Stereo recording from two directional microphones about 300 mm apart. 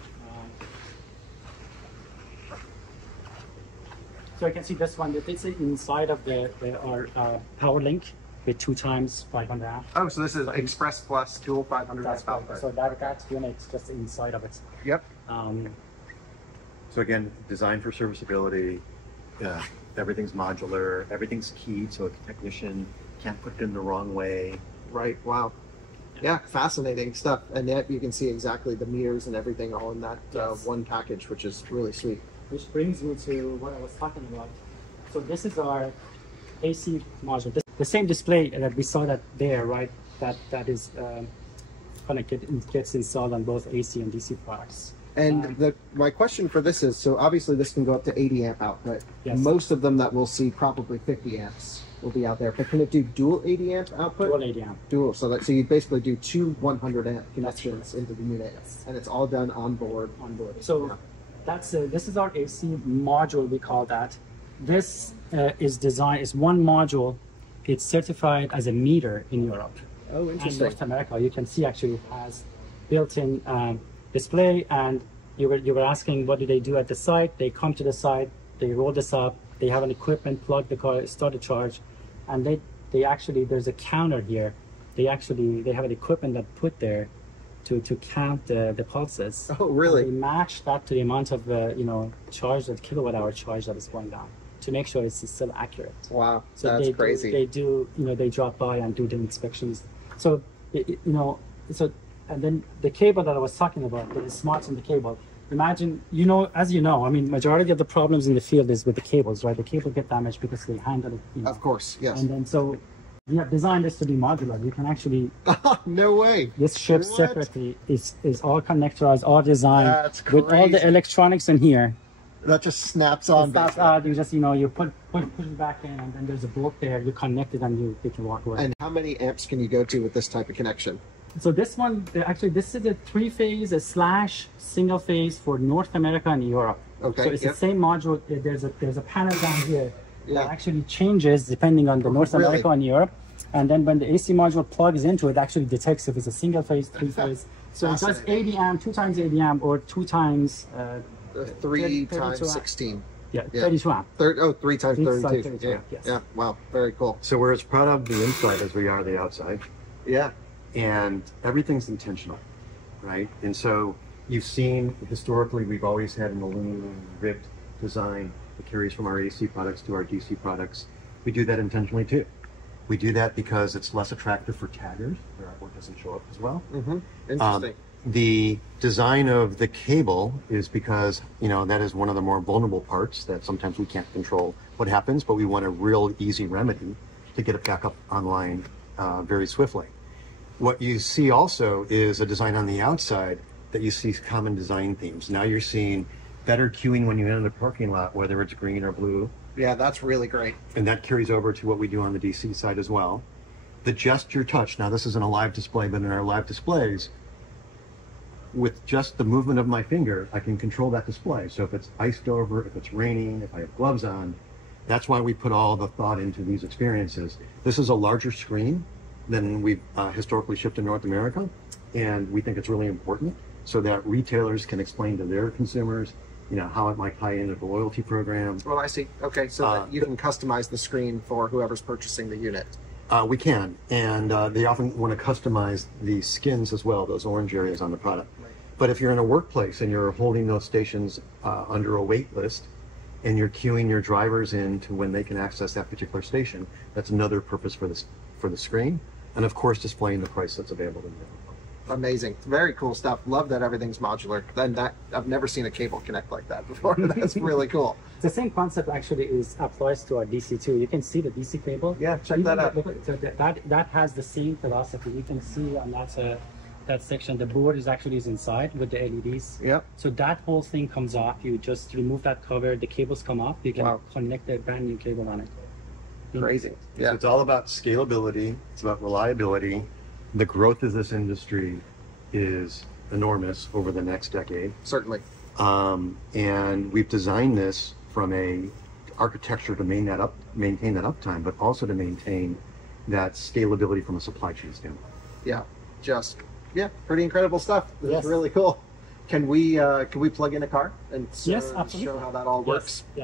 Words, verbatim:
So you can see this one, this is inside of the, the our uh, PowerLink with two times five hundred amp. Oh, so this is Express Plus dual five hundred amp power. So that, that unit's just inside of it. Yep. Um, so again, designed for serviceability. Yeah, everything's modular, everything's keyed, so a technician can't put it in the wrong way. Right. Wow. Yeah, yeah, fascinating stuff. And yet you can see exactly the meters and everything all in that yes. uh, one package, which is really sweet. Which brings me to what I was talking about. So this is our A C module. This, the same display that we saw that there, right? That that is um, connected, it gets installed on both A C and D C products. And um, the my question for this is, so obviously this can go up to eighty amp output. Yes. Most of them that we'll see, probably fifty amps, will be out there. But can it do dual eighty amp output? Dual eighty amp. Dual. So that so you basically do two one hundred amp connections into the unit, yes. and it's all done on board. On board. So. Yeah. That's uh, this is our A C module, we call that. This uh, is designed, is one module. It's certified as a meter in Europe. Oh, interesting. In North America, you can see actually it has built-in um, display. And you were you were asking what do they do at the site? They come to the site, they roll this up, they have an equipment, plug the car, start the charge, and they they actually there's a counter here. They actually they have an equipment that put there. To, to count the, the pulses. Oh, really? And they match that to the amount of uh, you know charge, that kilowatt hour charge that is going down, to make sure it's still accurate. Wow, so that's they crazy. Do, they do you know they drop by and do the inspections. So it, you know so and then the cable that I was talking about, the smarts in the cable. Imagine you know as you know, I mean, majority of the problems in the field is with the cables, right? The cable get damaged because they handle it. You know, of course, yes. And then so. We have designed this to be modular. You can actually... No way! This ships what? separately. It's, it's all connectorized, all designed. That's crazy. With all the electronics in here. That just snaps on. It snaps out. You just, you know, you put, put, push it back in, and then there's a bolt there. You connect it, and you, you can walk away. And how many amps can you go to with this type of connection? So this one, actually, this is a three-phase, a slash single phase for North America and Europe. Okay. So it's yep. the same module. There's a, there's a panel down here. Yeah. That actually changes depending on the North really? America and Europe. And then when the A C module plugs into it, it actually detects if it's a single phase, three phase. So it does eighty amp, two times eighty amp, or two times uh, three times sixteen. Yeah, yeah, thirty-two amp. Third, oh, three times three thirty-two. thirty-two yeah, yes. yeah. Wow, very cool. So we're as proud of the inside as we are the outside. Yeah, and everything's intentional. right? And so you've seen historically we've always had an aluminum ribbed design that carries from our A C products to our D C products. We do that intentionally too. We do that because it's less attractive for taggers. Their artwork doesn't show up as well. Mm-hmm. Interesting. Um, the design of the cable is because, you know, that is one of the more vulnerable parts that sometimes we can't control what happens, but we want a real easy remedy to get it back up online uh, very swiftly. What you see also is a design on the outside that you see common design themes. Now you're seeing better queuing when you enter the parking lot, whether it's green or blue. Yeah, that's really great. And that carries over to what we do on the D C side as well. The gesture touch, now this isn't a live display, but in our live displays, with just the movement of my finger, I can control that display. So if it's iced over, if it's raining, if I have gloves on, that's why we put all the thought into these experiences. This is a larger screen than we've uh, historically shipped in North America, and we think it's really important so that retailers can explain to their consumers, you know, how it might tie into the loyalty program. Well, I see. Okay, so uh, that you can customize the screen for whoever's purchasing the unit. Uh, we can, and uh, they often want to customize the skins as well, those orange areas on the product. Right. But if you're in a workplace and you're holding those stations uh, under a wait list, and you're queuing your drivers in to when they can access that particular station, that's another purpose for this for the screen, and of course displaying the price that's available in there. Amazing, very cool stuff. Love that everything's modular. Then that I've never seen a cable connect like that before. That's really cool. The same concept actually is applies to our D C too. You can see the D C cable. Yeah, check Even that out. Look, so that, that that has the same philosophy. You can see on that uh, that section the board is actually is inside with the L E Ds. Yep. So that whole thing comes off. You just remove that cover. The cables come off. You can wow. connect a brand new cable on it. Crazy. Yeah. So it's all about scalability. It's about reliability. The growth of this industry is enormous over the next decade. Certainly. Um, and we've designed this from a architecture to maintain that up, maintain that uptime, but also to maintain that scalability from a supply chain standpoint. Yeah, just yeah, pretty incredible stuff. It's yes. really cool. Can we uh, can we plug in a car and uh, yes, absolutely. show how that all works? Yes. Yeah.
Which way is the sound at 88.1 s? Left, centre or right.
Left.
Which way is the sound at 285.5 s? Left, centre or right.
Centre.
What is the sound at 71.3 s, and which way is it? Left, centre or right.
Speech, centre.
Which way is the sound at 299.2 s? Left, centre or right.
Centre.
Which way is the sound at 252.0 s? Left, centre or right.
Centre.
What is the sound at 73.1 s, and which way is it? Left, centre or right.
Speech, left.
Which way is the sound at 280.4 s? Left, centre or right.
Right.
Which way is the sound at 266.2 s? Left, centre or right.
Right.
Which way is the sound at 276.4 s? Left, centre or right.
Centre.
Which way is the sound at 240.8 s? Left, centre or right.
Right.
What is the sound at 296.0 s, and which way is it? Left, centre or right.
Speech, centre.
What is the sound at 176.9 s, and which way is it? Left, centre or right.
Speech, centre.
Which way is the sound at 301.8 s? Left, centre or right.
Centre.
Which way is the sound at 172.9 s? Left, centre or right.
Centre.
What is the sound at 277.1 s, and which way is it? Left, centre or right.
Speech, centre.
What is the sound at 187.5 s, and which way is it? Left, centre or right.
Speech, centre.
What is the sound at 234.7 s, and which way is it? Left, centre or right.
Speech, centre.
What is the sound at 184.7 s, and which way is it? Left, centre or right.
Speech, centre.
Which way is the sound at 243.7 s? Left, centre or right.
Centre.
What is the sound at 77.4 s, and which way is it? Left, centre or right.
Speech, centre.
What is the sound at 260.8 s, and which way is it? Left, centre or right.
Speech, centre.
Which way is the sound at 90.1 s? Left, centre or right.
Centre.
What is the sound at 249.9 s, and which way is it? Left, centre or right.
Speech, centre.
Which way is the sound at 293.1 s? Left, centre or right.
Centre.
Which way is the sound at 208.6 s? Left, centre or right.
Centre.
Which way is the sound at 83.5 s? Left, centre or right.
Left.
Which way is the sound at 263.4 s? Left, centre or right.
Right.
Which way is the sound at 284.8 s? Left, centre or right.
Centre.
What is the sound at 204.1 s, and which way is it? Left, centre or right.
Speech, right.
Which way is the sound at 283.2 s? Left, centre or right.
Centre.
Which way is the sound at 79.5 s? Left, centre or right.
Left.